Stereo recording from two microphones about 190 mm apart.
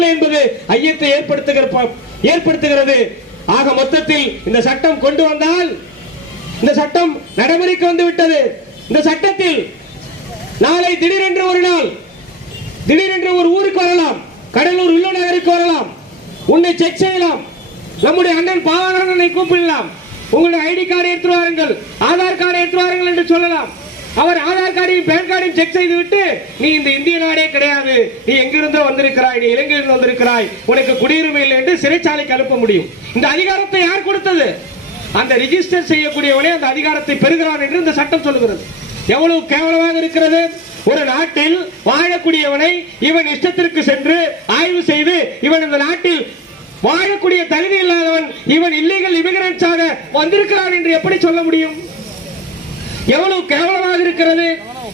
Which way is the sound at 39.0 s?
65° left (ahead or behind).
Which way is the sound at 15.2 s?
55° left (ahead or behind).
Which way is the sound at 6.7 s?
60° left (ahead or behind).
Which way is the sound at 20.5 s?
65° left (ahead or behind).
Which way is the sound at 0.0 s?
55° left (ahead or behind).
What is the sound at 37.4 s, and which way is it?
A man's voice, 65° left (ahead or behind).